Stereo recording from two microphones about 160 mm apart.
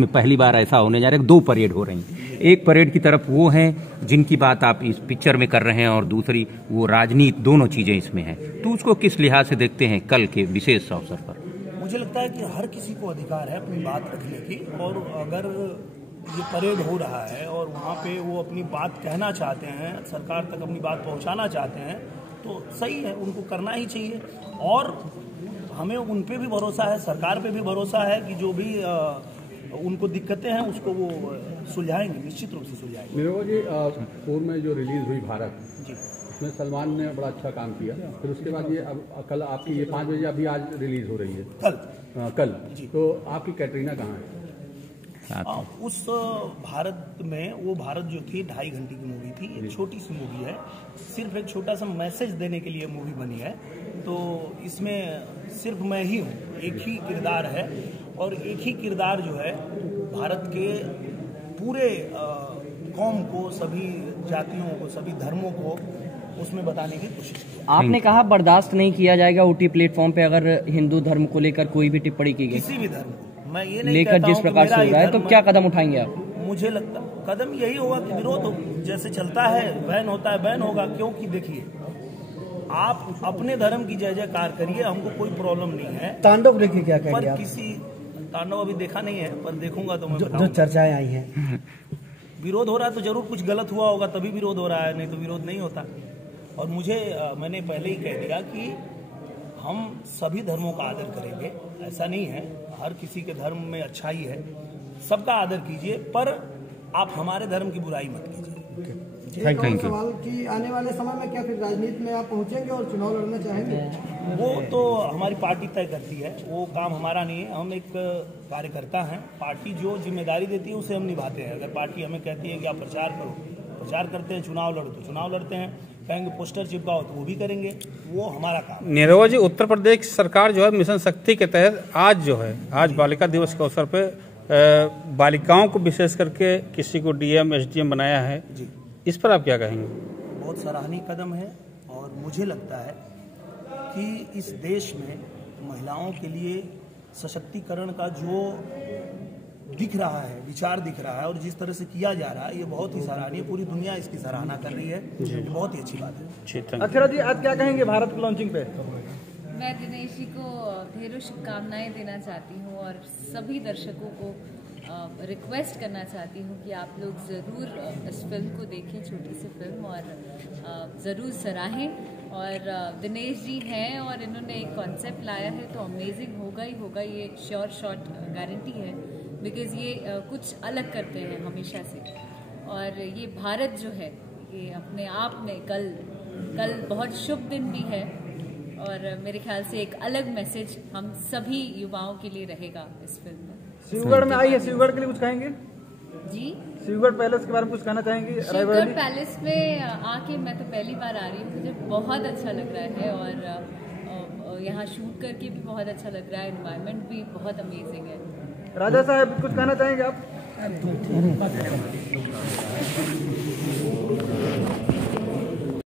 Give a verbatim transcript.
पहली बार ऐसा होने जा रहा है, दो परेड हो रही हैं। एक परेड की तरफ वो हैं जिनकी बात आप इस पिक्चर में कर रहे हैं और दूसरी वो राजनीति, दोनों चीजें इसमें हैं। तो उसको किस लिहाज से देखते हैं कल के विशेष अवसर पर? मुझे लगता है कि हर किसी को अधिकार है अपनी बात रखने की, और अगर ये परेड हो रहा है और वहाँ पे वो अपनी बात कहना चाहते हैं, सरकार तक अपनी बात पहुँचाना चाहते हैं, तो सही है, उनको करना ही चाहिए। और हमें उन पे भी भरोसा है, सरकार पे भी भरोसा है कि जो भी आ, उनको दिक्कतें हैं उसको वो सुलझाएंगे, निश्चित रूप से सुलझाएंगे। मेरे जी फोर में जो रिलीज हुई भारत जी, उसमें सलमान ने बड़ा अच्छा काम किया। फिर उसके बाद ये अब कल आपकी ये पाँच बजे अभी आज रिलीज हो रही है कल आ, कल जी। तो आपकी कैटरीना कहाँ है? आ, उस भारत में वो भारत जो थी ढाई घंटे की मूवी थी, एक छोटी सी मूवी है, सिर्फ एक छोटा सा मैसेज देने के लिए मूवी बनी है। तो इसमें सिर्फ मैं ही हूँ, एक ही किरदार है, और एक ही किरदार जो है भारत के पूरे कौम को, सभी जातियों को, सभी धर्मों को उसमें बताने की कोशिश की। आपने कहा बर्दाश्त नहीं किया जाएगा ओटी प्लेटफॉर्म पे अगर हिंदू धर्म को लेकर कोई भी टिप्पणी की गई, किसी भी धर्म को मैं ये नहीं लेकर जिस प्रकार से हो रहा है, तो क्या कदम उठाएंगे आप? मुझे लगता कदम यही होगा कि विरोध हो, जैसे चलता है बैन होता है, बैन होगा। क्योंकि देखिए, आप अपने धर्म की जय जयकार करिए, हमको कोई प्रॉब्लम नहीं है। तांडव देखिए क्या कहेंगे आप? किसी तांडव अभी देखा नहीं है, पर देखूंगा तो मैं जो, जो चर्चाएं आई हैं। विरोध हो रहा है तो जरूर कुछ गलत हुआ होगा, तभी विरोध हो रहा है, नहीं तो विरोध नहीं होता। और मुझे मैंने पहले ही कह दिया कि हम सभी धर्मों का आदर करेंगे, ऐसा नहीं है, हर किसी के धर्म में अच्छाई है, सबका आदर कीजिए, पर आप हमारे धर्म की बुराई मत कीजिए। Thank you. सवाल कि आने वाले समय में क्या फिर राजनीति में आप पहुंचेंगे और चुनाव लड़ना चाहेंगे? वो तो हमारी पार्टी तय करती है, वो काम हमारा नहीं है। हम एक कार्यकर्ता हैं, पार्टी जो जिम्मेदारी देती है उसे हम निभाते हैं। अगर पार्टी हमें कहती है कि आप प्रचार करो, प्रचार करते हैं, चुनाव लड़ो तो चुनाव लड़ते हैं, कहेंगे पोस्टर चिपकाओ तो वो भी करेंगे, वो हमारा काम। नीरव जी, उत्तर प्रदेश सरकार जो है मिशन शक्ति के तहत आज जो है, आज बालिका दिवस के अवसर पे बालिकाओं को विशेष करके किसी को डीएम एसडीएम बनाया है जी, इस पर आप क्या कहेंगे? बहुत सराहनीय कदम है, और मुझे लगता है कि इस देश में महिलाओं के लिए सशक्तिकरण का जो दिख रहा है, विचार दिख रहा है, और जिस तरह से किया जा रहा है, ये बहुत ही सराहनीय, पूरी दुनिया इसकी सराहना कर रही है, ये बहुत ही अच्छी बात है। अक्षरा जी, आज क्या कहेंगे भारत की लॉन्चिंग पे? मैं दिनेश जी को ढेरों शुभकामनाएं देना चाहती हूँ, और सभी दर्शकों को रिक्वेस्ट करना चाहती हूँ कि आप लोग ज़रूर इस फिल्म को देखें, छोटी सी फिल्म, और ज़रूर सराहें। और दिनेश जी हैं और इन्होंने एक कॉन्सेप्ट लाया है तो अमेजिंग होगा ही होगा, ये श्योर शॉट गारंटी है, बिकॉज़ ये कुछ अलग करते हैं हमेशा से। और ये भारत जो है ये अपने आप में कल कल बहुत शुभ दिन भी है, और मेरे ख्याल से एक अलग मैसेज हम सभी युवाओं के लिए रहेगा इस फिल्म में। शिवगढ़ में आई है, शिवगढ़ के लिए कुछ कहेंगे जी? शिवगढ़ पैलेस के बारे में कुछ कहना चाहेंगे? शिवगढ़ पैलेस में आके मैं तो पहली बार आ रही हूँ, मुझे बहुत अच्छा लग रहा है, और यहाँ शूट करके भी बहुत अच्छा लग रहा है, एनवायरनमेंट भी बहुत अमेजिंग है। राजा साहब, कुछ कहना चाहेंगे आप?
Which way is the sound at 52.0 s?
60° right (ahead or behind).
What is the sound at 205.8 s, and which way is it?
Speech, 5° right (ahead or behind).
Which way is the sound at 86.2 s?
85° right.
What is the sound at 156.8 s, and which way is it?
A man's voice, 10° left (ahead or behind).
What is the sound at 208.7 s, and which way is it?
A man's voice, 15° left (ahead or behind).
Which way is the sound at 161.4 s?
Centre (ahead or behind).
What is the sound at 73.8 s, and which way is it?
A man's voice, 80° right.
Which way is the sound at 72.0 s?
70° right (ahead or behind).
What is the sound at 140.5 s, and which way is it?
A man's voice, 45° right (ahead or behind).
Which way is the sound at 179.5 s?
35° right (ahead or behind).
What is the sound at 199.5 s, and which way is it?
A woman's voice, 35° right (ahead or behind).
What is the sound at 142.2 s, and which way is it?
A man's voice, 45° right (ahead or behind).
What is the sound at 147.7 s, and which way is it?
A man's voice, 20° right (ahead or behind).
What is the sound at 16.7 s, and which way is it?
A man's voice, 15° right (ahead or behind).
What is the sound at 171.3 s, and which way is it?
Speech, centre (ahead or behind).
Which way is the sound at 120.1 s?
50° right (ahead or behind).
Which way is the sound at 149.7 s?
20° right (ahead or behind).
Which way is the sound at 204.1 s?
40° right (ahead or behind).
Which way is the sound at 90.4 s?
90° right.